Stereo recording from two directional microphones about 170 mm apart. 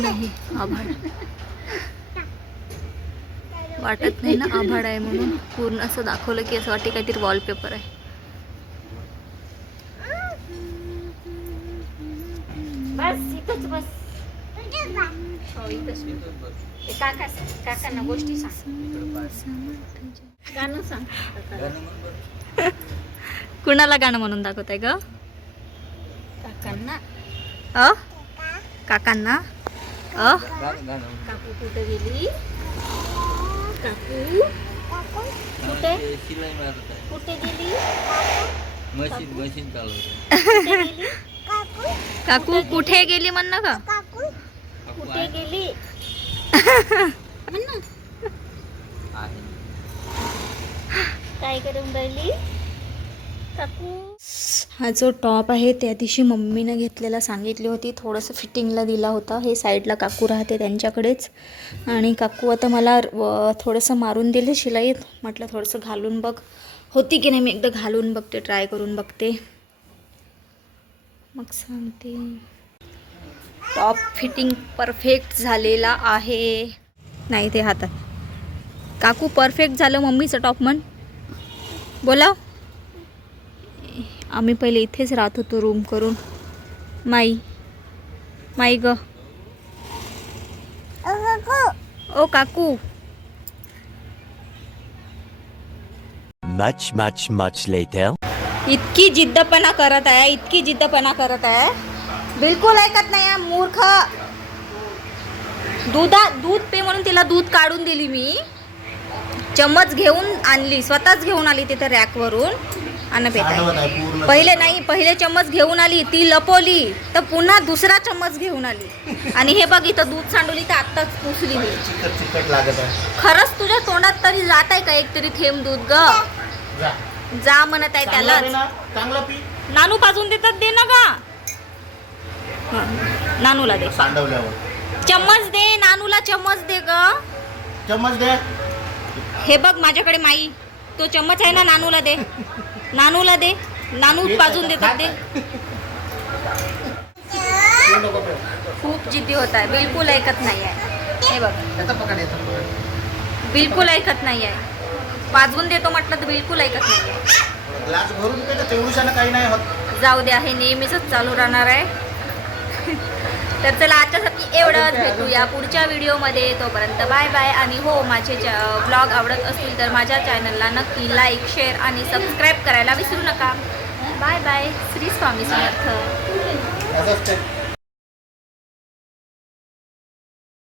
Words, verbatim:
नाही आभाळ वाटत नाही ना आभाळ आहे म्हणून. पूर्ण असं दाखवलं की असं वाटते काहीतरी वॉलपेपर आहे. बस इथंच बस. हो इथंच. काका काकांना गोष्टी सांग. गाणं सांग. कुणाला गाणं म्हणून दाखवताय ग? काकांना. अ काकांना. अ काकू कुठे गेली? काकू कुठे कुठे गेली? मशीन मशीन चालवते. काकू कुठे गेली म्हण ना का? कुठे गेली म्हण ना. काय करून राहिली काकू? हा जो टॉप आहे त्या दिवशी मम्मीनं घेतलेला सांगितली होती, थोडंसं फिटिंगला दिला होता. हे साईडला काकू राहते त्यांच्याकडेच. आणि काकू आता मला थोडंसं मारून दिले शिलाईत. म्हटलं थोडंसं घालून बघ होती की नाही. मी एकदा घालून बघते, ट्राय करून बघते, मग सांगते. टॉप फिटिंग परफेक्ट झालेला आहे. नाही ते हातात. काकू परफेक्ट झालं मम्मीचं टॉप म्हण. बोला. आम्ही पहिले इथेच राहत होतो रूम करून. माई माई ग. ओ काकू. Much much much later. इतकी जिद्दपणा करत आहे, इतकी जिद्दपणा करत आहे, बिलकुल ऐकत नाही. मूर्ख. दुधा दूध पे म्हणून तिला दूध काढून दिली मी. चम्मच घेऊन आणली, स्वतःच घेऊन आली तिथे रॅकवरून. अन्न पेता पहिले नाही, पहिले चम्मच घेऊन आली, ती लपवली, तर पुन्हा दुसरा चम्मच घेऊन आली. आणि हे बघ इथं दूध सांडवली तर आत्ताच पुसली मी. खरंच तुझ्या तोंडात तरी जात आहे का एक तरी थेंब दूध ग? जा म्हणत आहे त्याला. नानू पाजून देतात, दे ना गा. नानूला दे चम्मच, दे नानूला चम्मच दे ग. चम्मच दे. हे बघ माझ्याकडे माई तो चम्मच आहे ना, नानूला दे. नानूला दे. नानू पाजून देतात, दे. खूप जिद्दी होत आहे, बिलकुल ऐकत नाही आहे. हे बघ बिलकुल ऐकत नाही आहे. पाजवून देतो म्हटलं तर बिलकुल ऐकत नाही आहे. ग्लास भरून देतो तेवढ्यानं काही नाही होत. जाऊ दे, आहे नेहमीच चालू राहणार आहे. तर चला आजच्यासाठी एवढंच. भेटूया पुढच्या व्हिडिओमध्ये. तोपर्यंत बाय बाय. आणि हो, माझे ब्लॉग आवडत असतील तर माझ्या चॅनलला नक्की लाईक, शेअर आणि सबस्क्राईब करायला विसरू नका. Bye bye. श्री स्वामी समर्थ.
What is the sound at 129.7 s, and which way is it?
A woman's voice, 30° left (ahead or behind).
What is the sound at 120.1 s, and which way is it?
A woman's voice, 5° left (ahead or behind).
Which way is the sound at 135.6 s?
30° left (ahead or behind).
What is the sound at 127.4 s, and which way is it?
A woman's voice, 15° left (ahead or behind).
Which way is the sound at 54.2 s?
25° left (ahead or behind).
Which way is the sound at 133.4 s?
40° left (ahead or behind).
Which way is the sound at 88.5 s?
10° left (ahead or behind).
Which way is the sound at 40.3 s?
10° left (ahead or behind).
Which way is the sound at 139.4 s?
50° left (ahead or behind).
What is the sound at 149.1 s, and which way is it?
A woman's voice, 15° left (ahead or behind).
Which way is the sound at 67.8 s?
25° left (ahead or behind).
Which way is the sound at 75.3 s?
15° left (ahead or behind).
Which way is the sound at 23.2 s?
20° left (ahead or behind).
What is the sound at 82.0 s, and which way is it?
A woman's voice, 20° left (ahead or behind).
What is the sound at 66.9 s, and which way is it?
A woman's voice, 45° left (ahead or behind).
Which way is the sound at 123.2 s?
10° left (ahead or behind).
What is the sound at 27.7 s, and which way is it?
Speech, 15° left (ahead or behind).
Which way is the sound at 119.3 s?
25° left (ahead or behind).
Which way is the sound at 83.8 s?
Centre (ahead or behind).